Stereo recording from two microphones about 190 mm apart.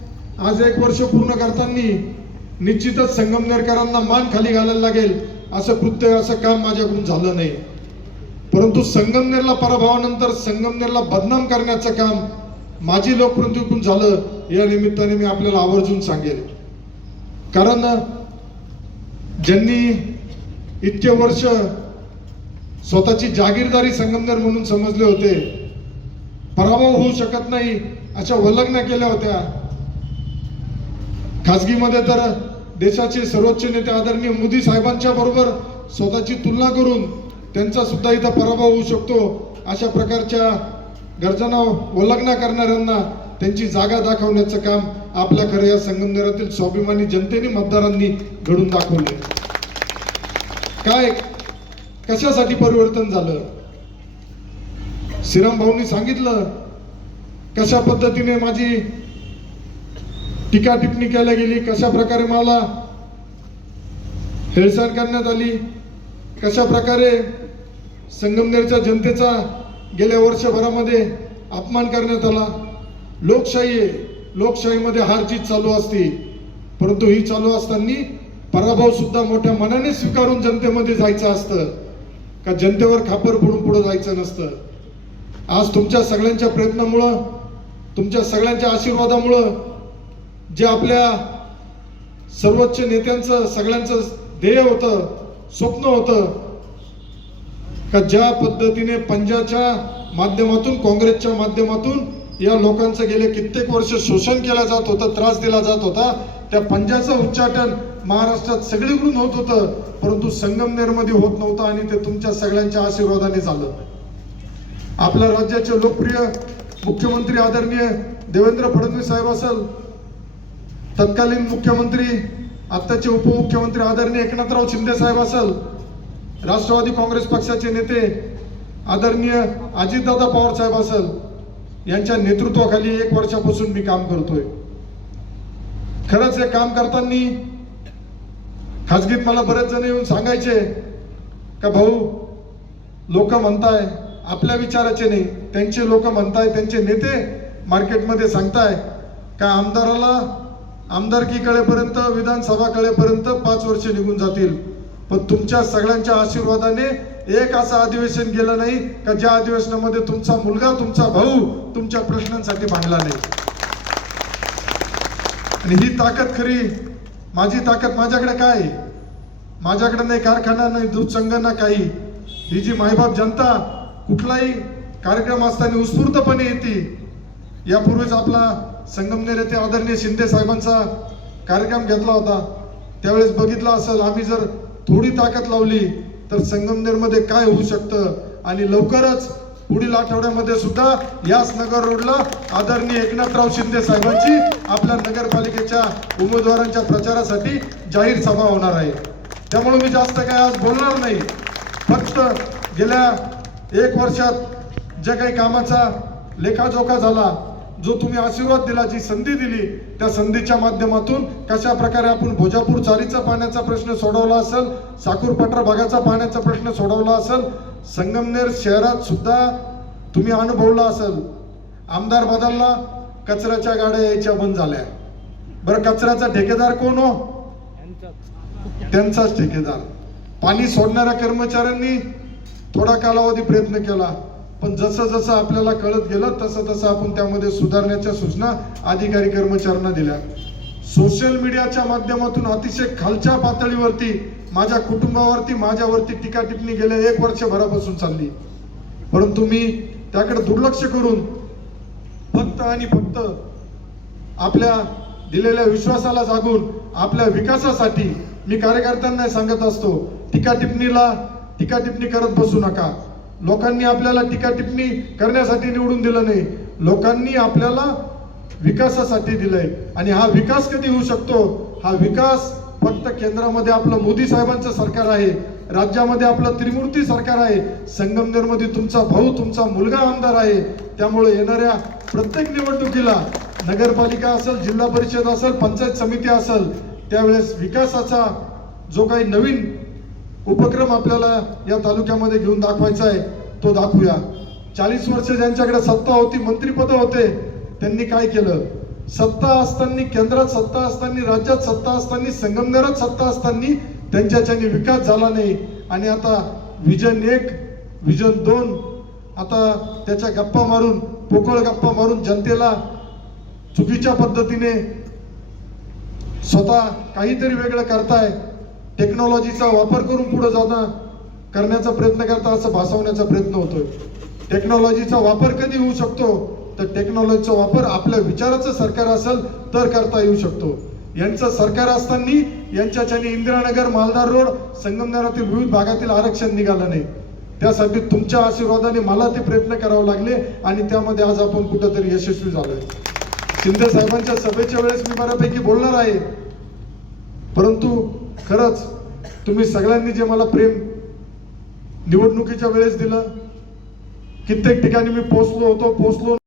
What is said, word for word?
आज एक वर्ष पूर्ण करताना निश्चितच संगमनेरकरांना मान खाली घालायला लागेल असं कृत्य असं काम माझ्याकडून झालं नाही, परंतु संगमनेरला पराभवानंतर संगमनेरला बदनाम करण्याचं काम माजी लोकप्रतिनिधीकडून झालं या निमित्ताने मी आपल्याला आवर्जून सांगेल। कारण ज्यांनी इतके वर्ष स्वतःची जागीरदारी संगमनेर म्हणून समजले होते, पराभव होऊ शकत नाही अशा वल्गना केल्या होत्या, खासगीमध्ये तर देशाचे सर्वोच्च नेते आदरणीय मोदी साहेबांच्या बरोबर स्वतःची तुलना करून त्यांचा सुद्धा इथं पराभव होऊ शकतो अशा प्रकारच्या गर्जना वल्गना करणाऱ्यांना त्यांची जागा दाखवण्याचं काम आपल्या खरं या संगमनेरातील स्वाभिमानी जनतेने मतदारांनी घडून दाखवले। काय कशासाठी परिवर्तन झालं श्रीराम भाऊंनी सांगितलं, कशा पद्धतीने माझी टीका टिप्पणी केल्या गेली, कशा प्रकारे मला हेळसांड करण्यात आली, कशा प्रकारे संगमनेरच्या जनतेचा गेल्या वर्षभरामध्ये अपमान करण्यात आला। लोकशाही आहे, लोकशाहीमध्ये हार जीत चालू असते, परंतु ही चालू असताना पराभव सुद्धा मोठ्या मनाने स्वीकारून जनतेमध्ये जायचं असतं, का जनतेवर खापर फोडून पुढे जायचं नसतं। आज तुमच्या सगळ्यांच्या प्रयत्नामुळं, तुमच्या सगळ्यांच्या आशीर्वादामुळं जे आपल्या सर्वोच्च नेत्यांचं सगळ्यांचं ध्येय होतं, स्वप्न होतं, का ज्या पद्धतीने पंजाच्या माध्यमातून काँग्रेसच्या माध्यमातून या लोकांचं गेले कित्येक वर्ष शोषण केलं जात होतं, त्रास दिला जात होता, त्या पंजाचं उच्चाटन महाराष्ट्रात सगळीकडून होत होतं, परंतु संगमनेरमध्ये होत नव्हतं आणि ते तुमच्या सगळ्यांच्या आशीर्वादाने झालं। आपल्या राज्याचे लोकप्रिय मुख्यमंत्री आदरणीय देवेंद्र फडणवीस साहेब असेल, तत्कालीन मुख्यमंत्री आत्ताचे उपमुख्यमंत्री आदरणीय एकनाथराव शिंदे साहेब असेल, राष्ट्रवादी काँग्रेस पक्षाचे नेते आदरणीय अजितदादा पवार साहेब असेल, यांच्या नेतृत्वाखाली एक वर्षापासून मी काम करतोय। खरंच हे काम करताना खासगीत मला बरेच जण येऊन सांगायचे का भाऊ लोक म्हणताय आपल्या विचाराचे नाही, त्यांचे लोक म्हणताय, त्यांचे नेते मार्केटमध्ये सांगताय का आमदाराला आमदारकी कळेपर्यंत, विधानसभा कळेपर्यंत पाच वर्ष निघून जातील, पण तुमच्या सगळ्यांच्या आशीर्वादाने एक असं अधिवेशन गेलं नाही का ज्या अधिवेशनामध्ये तुमचा मुलगा, तुमचा भाऊ तुमच्या प्रश्नांसाठी भांडला नाही। आणि ही ताकद खरी माझी ताकद माझ्याकडे काय, माझ्याकडे नाही कारखाना, नाही दूध संघ, ना काही। ही जी मायबाप जनता कुठलाही कार्यक्रम असताना उत्स्फूर्तपणे येते। यापूर्वीच आपला संगमनेर येथे आदरणीय शिंदे साहेबांचा कार्यक्रम घेतला होता, त्यावेळेस बघितलं असेल आम्ही जर थोडी ताकद लावली तर संगमनेरमध्ये काय होऊ शकतं, आणि लवकरच पुढील आठवड्यामध्ये सुद्धा याच नगर रोडला आदरणीय एकनाथराव शिंदे साहेबांची आपल्या नगरपालिकेच्या उमेदवारांच्या प्रचारासाठी जाहीर सभा होणार आहे। त्यामुळे मी जास्त काही आज बोलणार नाही, फक्त गेल्या एक वर्षात जे काही कामाचा लेखाजोखा झाला, जो तुम्ही आशीर्वाद दिला, जी संधी दिली, त्या संधीच्या माध्यमातून कशा प्रकारे आपण भोजापूर चारीचा पाण्याचा प्रश्न सोडवला असेल, साकूरपठार भागाचा पाण्याचा प्रश्न सोडवला असेल, संगमनेर शहरात सुद्धा तुम्ही अनुभवला असेल, आमदार बदलला, कचऱ्याच्या गाड्या यायच्या बंद झाल्या। बरं, कचऱ्याचा ठेकेदार कोण हो? त्यांचाच ठेकेदार। पाणी सोडणाऱ्या कर्मचाऱ्यांनी थोडा कालावधी प्रयत्न केला, पण जसं जसं आपल्याला कळत गेलं तसं तसं आपण त्यामध्ये सुधारण्याच्या सूचना अधिकारी कर्मचाऱ्यांना दिल्या। सोशल मीडियाच्या माध्यमातून अतिशय खालच्या पातळीवरती माझ्या कुटुंबावरती, माझ्यावरती टीका टिप्पणी गेल्या एक वर्षभरापासून चालली, परंतु मी त्याकडे दुर्लक्ष करून फक्त आणि फक्त आपल्या दिलेल्या विश्वासाला जागून आपल्या विकासासाठी मी कार्यकर्त्यांना सांगत असतो, टीका टिप्पणीला टीका टिप्पणी करत बसू नका। लोकांनी आपल्याला टीका टिप्पणी करण्यासाठी निवडून दिलं नाही, लोकांनी आपल्याला विकासासाठी दिलंय। आणि हा विकास कधी होऊ शकतो? हा विकास फक्त केंद्रामध्ये आपलं मोदी साहेबांचं सरकार आहे, राज्यामध्ये आपलं त्रिमूर्ती सरकार आहे, संगमनेरमध्ये तुमचा भाऊ, तुमचा मुलगा आमदार आहे। त्यामुळे येणाऱ्या प्रत्येक निवडणुकीला नगरपालिका असेल, जिल्हा परिषद असेल, पंचायत समिती असेल, त्यावेळेस विकासाचा जो काही नवीन उपक्रम आपल्याला या तालुक्यामध्ये घेऊन दाखवायचा आहे तो दाखवूया। चाळीस वर्ष ज्यांच्याकडे सत्ता होती, मंत्रिपद होते, त्यांनी काय केलं? सत्ता असताना, केंद्रात सत्ता असताना, राज्यात सत्ता असताना, संगमनेरात सत्ता असताना त्यांच्याच्याने विकास झाला नाही। आणि आता विजन एक, विजन दोन, आता त्याच्या गप्पा मारून, पोकळ गप्पा मारून जनतेला चुकीच्या पद्धतीने स्वतः काहीतरी वेगळं करताय, टेक्नॉलॉजीचा वापर करून पुढे जाणं करण्याचा प्रयत्न करता, असं भासवण्याचा प्रयत्न होतोय। टेक्नॉलॉजीचा वापर कधी होऊ शकतो? तर टेक्नॉलॉजीचा वापर आपल्या विचाराचं सरकार असेल तर करता येऊ शकतो। यांचं सरकार असताना यांच्याच्याने इंदिरानगर, मालदार रोड, संगमनेरातील विविध भागातील आरक्षण निघालं नाही, त्यासाठी तुमच्या आशीर्वादाने मला ते प्रयत्न करावे लागले आणि त्यामध्ये आज आपण कुठेतरी यशस्वी झालोय। शिंदे साहेबांच्या सभेच्या वेळेस मी बऱ्यापैकी बोलणार आहे, परंतु खरंच तुम्ही सगळ्यांनी जे मला प्रेम निवडणुकीच्या वेळेस दिलं, कित्येक ठिकाणी मी पोहोचलो होतो, पोहोचलो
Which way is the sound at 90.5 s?
60° left (ahead or behind).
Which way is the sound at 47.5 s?
60° left (ahead or behind).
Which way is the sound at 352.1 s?
50° left (ahead or behind).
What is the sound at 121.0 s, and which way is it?
A man's voice, 50° left (ahead or behind).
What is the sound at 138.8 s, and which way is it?
A man's voice, 60° left (ahead or behind).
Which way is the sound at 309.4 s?
50° left (ahead or behind).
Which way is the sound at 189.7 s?
65° left (ahead or behind).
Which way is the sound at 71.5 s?
60° left (ahead or behind).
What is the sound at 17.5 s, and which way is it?
A man's voice, 60° left (ahead or behind).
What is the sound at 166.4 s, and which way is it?
A man's voice, 80° left.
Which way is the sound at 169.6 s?
80° left.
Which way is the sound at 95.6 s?
60° left (ahead or behind).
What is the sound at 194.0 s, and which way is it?
Speech, 40° right (ahead or behind).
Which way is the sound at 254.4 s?
50° left (ahead or behind).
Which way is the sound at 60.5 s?
60° left (ahead or behind).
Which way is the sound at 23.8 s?
60° left (ahead or behind).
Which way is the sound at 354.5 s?
50° left (ahead or behind).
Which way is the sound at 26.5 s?
60° left (ahead or behind).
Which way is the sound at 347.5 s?
50° left (ahead or behind).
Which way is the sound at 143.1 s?
60° left (ahead or behind).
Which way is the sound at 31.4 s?
60° left (ahead or behind).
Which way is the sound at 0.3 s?
55° left (ahead or behind).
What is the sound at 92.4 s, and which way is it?
A man's voice, 60° left (ahead or behind).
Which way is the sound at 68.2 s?
60° left (ahead or behind).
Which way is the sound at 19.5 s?
60° left (ahead or behind).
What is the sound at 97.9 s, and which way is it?
A man's voice, 60° left (ahead or behind).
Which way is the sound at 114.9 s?
50° left (ahead or behind).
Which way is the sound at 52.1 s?
60° left (ahead or behind).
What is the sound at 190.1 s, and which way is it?
A man's voice, 60° left (ahead or behind).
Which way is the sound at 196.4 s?
80° left.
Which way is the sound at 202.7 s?
70° left (ahead or behind).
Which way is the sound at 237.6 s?
60° left (ahead or behind).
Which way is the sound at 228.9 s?
60° left (ahead or behind).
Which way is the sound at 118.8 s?
50° left (ahead or behind).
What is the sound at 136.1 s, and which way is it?
A man's voice, 60° left (ahead or behind).